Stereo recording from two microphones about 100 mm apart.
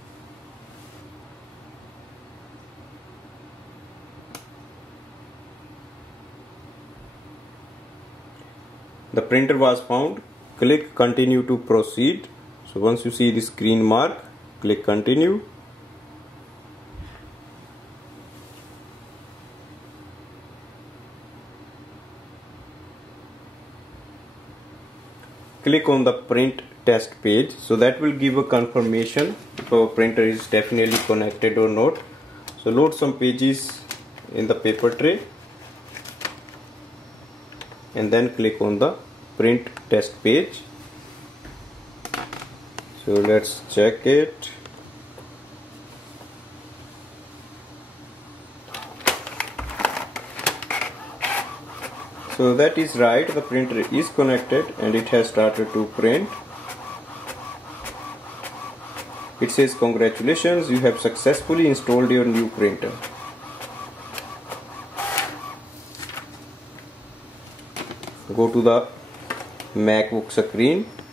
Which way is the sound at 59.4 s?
25° left (ahead or behind).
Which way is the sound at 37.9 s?
40° left (ahead or behind).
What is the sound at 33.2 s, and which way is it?
Speech, 45° left (ahead or behind).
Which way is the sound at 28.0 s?
5° right (ahead or behind).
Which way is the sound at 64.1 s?
20° left (ahead or behind).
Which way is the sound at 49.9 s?
10° left (ahead or behind).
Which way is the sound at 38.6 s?
20° left (ahead or behind).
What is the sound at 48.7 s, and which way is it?
Typewriter, 10° left (ahead or behind).